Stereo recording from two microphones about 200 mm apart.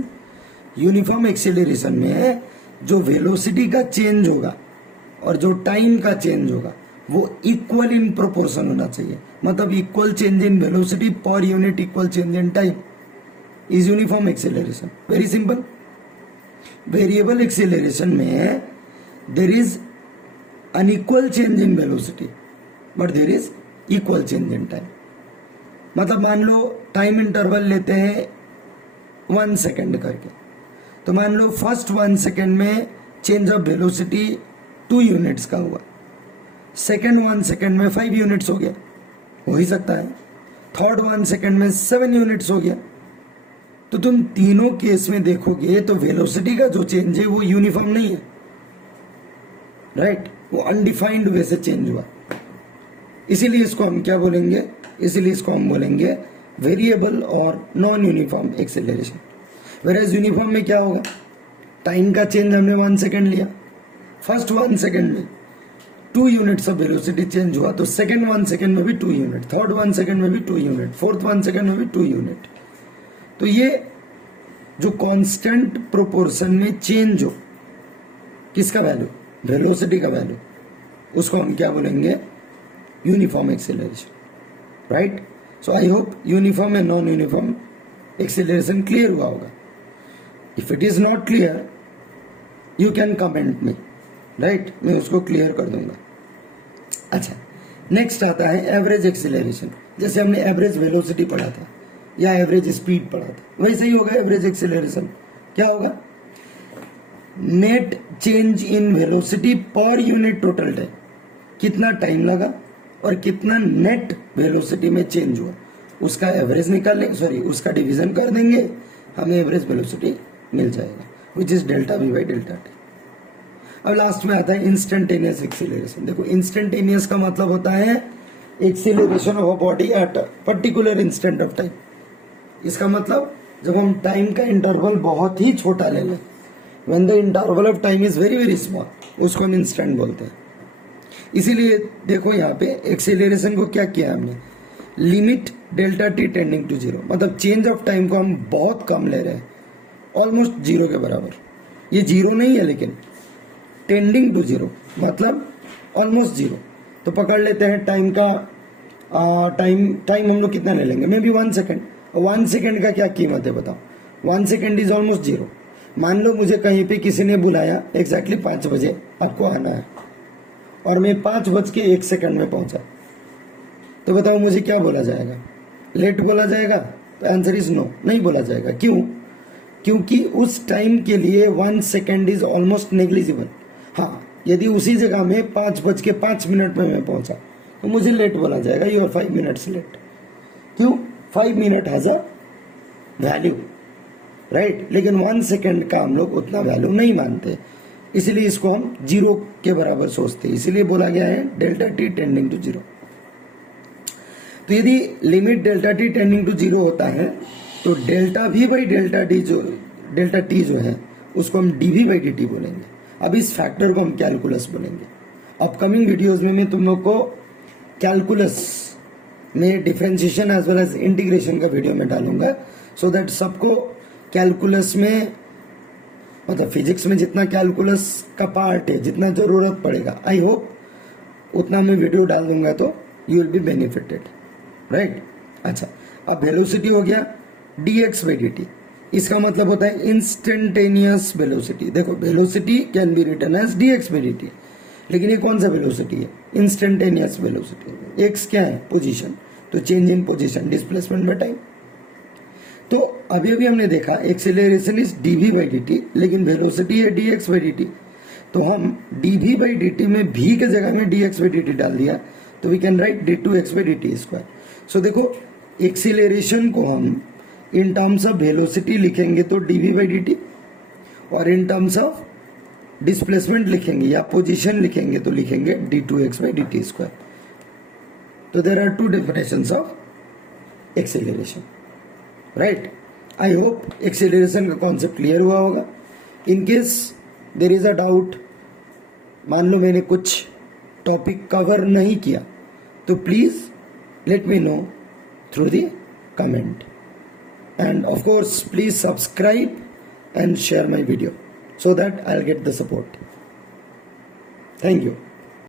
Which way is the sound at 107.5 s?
45° right (ahead or behind).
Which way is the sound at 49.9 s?
60° right (ahead or behind).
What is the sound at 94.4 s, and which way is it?
Speech, 50° right (ahead or behind).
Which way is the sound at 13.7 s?
55° right (ahead or behind).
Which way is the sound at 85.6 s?
50° right (ahead or behind).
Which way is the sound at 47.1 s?
55° right (ahead or behind).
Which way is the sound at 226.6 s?
40° right (ahead or behind).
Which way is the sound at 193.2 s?
35° right (ahead or behind).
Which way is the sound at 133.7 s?
50° right (ahead or behind).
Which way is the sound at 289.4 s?
40° right (ahead or behind).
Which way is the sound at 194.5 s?
40° right (ahead or behind).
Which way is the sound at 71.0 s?
50° right (ahead or behind).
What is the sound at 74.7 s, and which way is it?
Speech, 45° right (ahead or behind).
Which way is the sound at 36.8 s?
55° right (ahead or behind).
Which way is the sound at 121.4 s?
50° right (ahead or behind).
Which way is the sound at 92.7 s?
50° right (ahead or behind).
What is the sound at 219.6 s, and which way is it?
A man's voice, 50° right (ahead or behind).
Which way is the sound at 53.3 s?
50° right (ahead or behind).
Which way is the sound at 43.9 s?
55° right (ahead or behind).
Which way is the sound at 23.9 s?
55° right (ahead or behind).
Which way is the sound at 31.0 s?
55° right (ahead or behind).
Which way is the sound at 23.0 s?
55° right (ahead or behind).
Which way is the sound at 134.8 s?
15° right (ahead or behind).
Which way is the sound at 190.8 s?
20° right (ahead or behind).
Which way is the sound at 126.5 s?
50° right (ahead or behind).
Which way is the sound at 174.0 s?
45° right (ahead or behind).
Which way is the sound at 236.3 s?
50° right (ahead or behind).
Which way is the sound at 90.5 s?
50° right (ahead or behind).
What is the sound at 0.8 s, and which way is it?
A man's voice, 55° right (ahead or behind).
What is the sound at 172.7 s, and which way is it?
Speech, 50° right (ahead or behind).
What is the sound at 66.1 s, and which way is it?
Speech, 50° right (ahead or behind).